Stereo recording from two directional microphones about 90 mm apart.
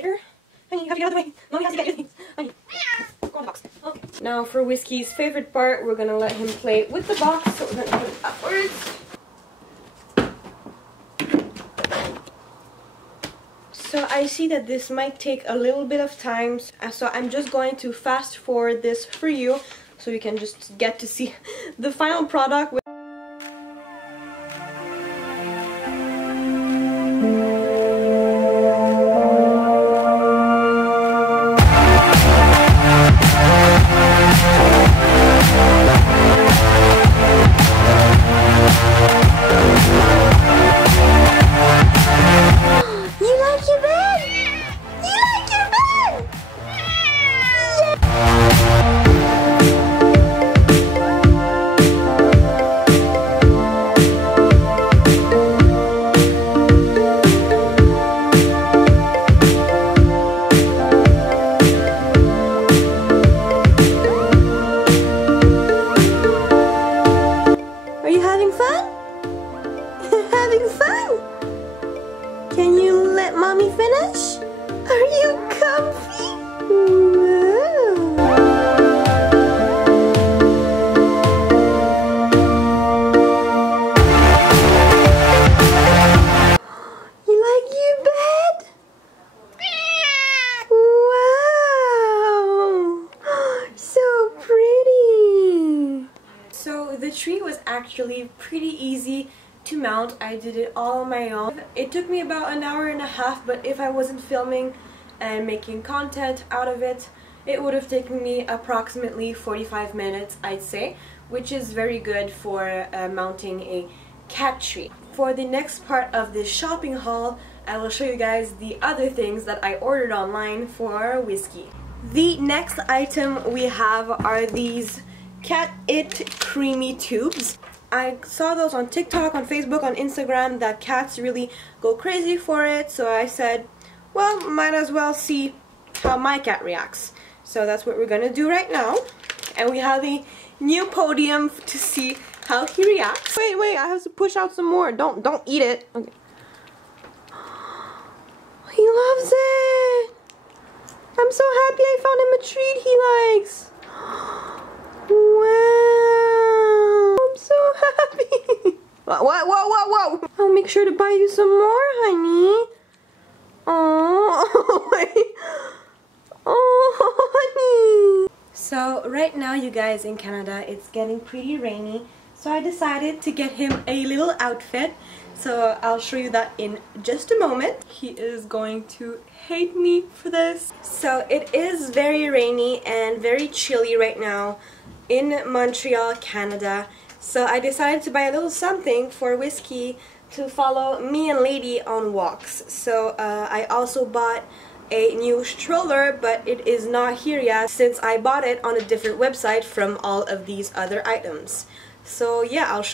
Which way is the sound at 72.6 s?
5° right (ahead or behind).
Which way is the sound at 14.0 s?
5° left (ahead or behind).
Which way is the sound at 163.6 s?
15° right (ahead or behind).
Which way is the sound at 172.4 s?
10° right (ahead or behind).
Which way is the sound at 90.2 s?
10° right (ahead or behind).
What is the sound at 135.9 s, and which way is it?
Speech, 15° right (ahead or behind).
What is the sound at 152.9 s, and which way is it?
Speech, 15° right (ahead or behind).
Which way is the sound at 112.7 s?
20° right (ahead or behind).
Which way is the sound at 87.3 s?
15° right (ahead or behind).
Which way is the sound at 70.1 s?
5° right (ahead or behind).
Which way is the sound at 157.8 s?
15° right (ahead or behind).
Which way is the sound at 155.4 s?
15° right (ahead or behind).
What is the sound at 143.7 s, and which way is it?
Speech, 30° right (ahead or behind).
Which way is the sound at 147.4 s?
15° right (ahead or behind).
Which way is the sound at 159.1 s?
15° right (ahead or behind).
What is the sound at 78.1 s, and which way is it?
Music, centre (ahead or behind).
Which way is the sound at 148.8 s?
15° right (ahead or behind).